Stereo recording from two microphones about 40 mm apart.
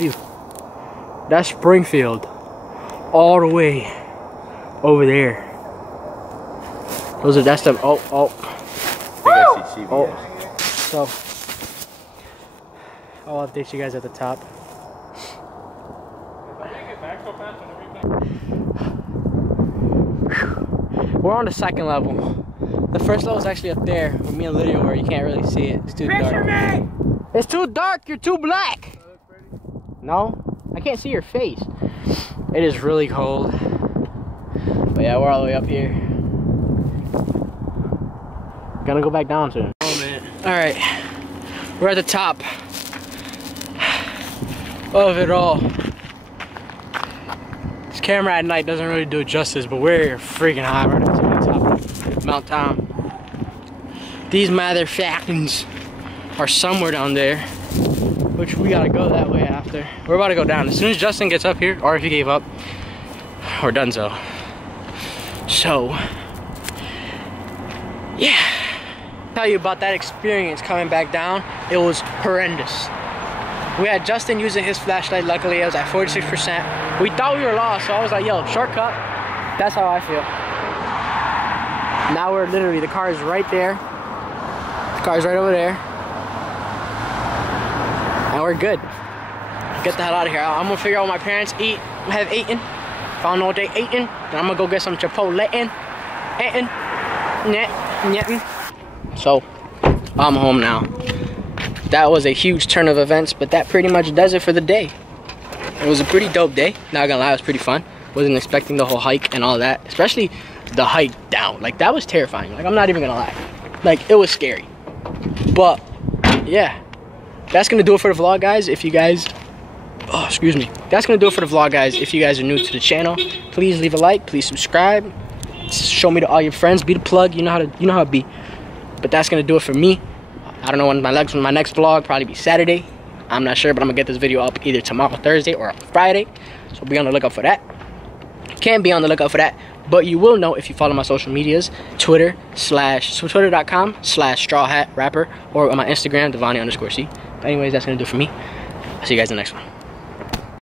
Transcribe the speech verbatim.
That's Springfield. All the way over there. Those are, that's them, oh, oh. I see C V S. Oh. So, I'll update you guys at the top. We're on the second level. The first level is actually up there with me and Lydia, where you can't really see it. It's too dark. Me! It's too dark. You're too black. No, I can't see your face. It is really cold. But yeah, we're all the way up here. Gonna go back down soon. Oh man. All right, we're at the top of it all. This camera at night doesn't really do it justice, but we're freaking high right up to the top of Mount Tom. These motherfuckers are somewhere down there, which we gotta go that way after. We're about to go down. As soon as Justin gets up here, or if he gave up, we're done so. So, yeah. Tell you about that experience coming back down. It was horrendous. We had Justin using his flashlight. Luckily, it was at forty-six percent. We thought we were lost, so I was like, yo, shortcut. That's how I feel. Now we're literally, the car is right there. The car is right over there. And we're good. Get the hell out of here. I'm gonna figure out what my parents eat, have eaten. If I don't know what they eating, then I'm gonna go get some Chipotle-in. Eating. Net. Netting. So, I'm home now. That was a huge turn of events, but that pretty much does it for the day. It was a pretty dope day. Not gonna lie, it was pretty fun. Wasn't expecting the whole hike and all that, especially the hike down. Like, that was terrifying. Like, I'm not even gonna lie. Like, it was scary. But, yeah. That's gonna do it for the vlog, guys. If you guys, oh, excuse me. That's gonna do it for the vlog, guys. If you guys are new to the channel, please leave a like, please subscribe. Show me to all your friends. Be the plug. You know how to, you know how it be. But that's gonna do it for me. I don't know when my next, my next vlog, probably be Saturday. I'm not sure, but I'm gonna get this video up either tomorrow, Thursday, or Friday. So be on the lookout for that. Can't be on the lookout for that, but you will know if you follow my social medias, Twitter slash twitter dot com slash straw hat rapper, or on my Instagram, Devani underscore C. But anyways, that's gonna do it for me. I'll see you guys in the next one.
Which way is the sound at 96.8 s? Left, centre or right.
Centre.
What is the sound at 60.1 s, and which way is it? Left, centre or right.
Speech, centre.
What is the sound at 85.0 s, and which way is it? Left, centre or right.
Speech, centre.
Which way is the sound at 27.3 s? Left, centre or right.
Left.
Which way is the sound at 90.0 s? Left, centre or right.
Centre.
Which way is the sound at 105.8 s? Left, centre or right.
Right.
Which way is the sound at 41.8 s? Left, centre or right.
Centre.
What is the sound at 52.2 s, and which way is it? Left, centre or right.
Speech, centre.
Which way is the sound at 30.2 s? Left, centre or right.
Left.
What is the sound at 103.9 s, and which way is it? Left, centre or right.
Speech, centre.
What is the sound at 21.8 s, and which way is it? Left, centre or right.
Speech, centre.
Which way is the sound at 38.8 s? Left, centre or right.
Left.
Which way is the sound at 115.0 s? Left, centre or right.
Centre.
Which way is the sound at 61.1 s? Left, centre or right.
Centre.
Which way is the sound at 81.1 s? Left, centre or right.
Left.